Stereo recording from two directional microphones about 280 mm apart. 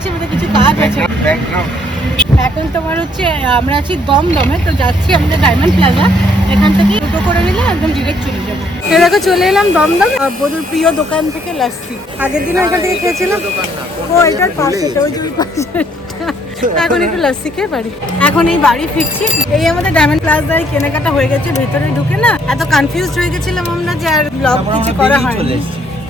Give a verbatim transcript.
কিছু কাজ আছে। এখন তোমার হচ্ছে আমরা আছি দমদমে, তো যাচ্ছি আমাদের ডায়মন্ড প্লাজা, এখান থেকে টোটো করে নিলে একদম ডিরেক্ট চলে যাবো। এরকম চলে এলাম দমদম বধুর প্রিয় দোকান থেকে লাস্সি। আগের দিন এখান থেকে খেয়েছিলাম, ও এটার পাশে ওই যে পাশে। এখন একটু লাস্সি খেয়ে বাড়ি, এখন এই বাড়ি ফিরছি। এই আমাদের ডায়মন্ড প্লাজায় কেনাকাটা হয়ে গেছে। ভেতরে ঢুকে না এত কনফিউজ হয়ে গেছিলাম আমরা যে আর ব্লগ কিছু করা হয়নি,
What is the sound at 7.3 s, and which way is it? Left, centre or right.
Speech, centre.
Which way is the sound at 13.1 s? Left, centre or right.
Centre.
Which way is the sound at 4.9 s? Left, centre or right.
Centre.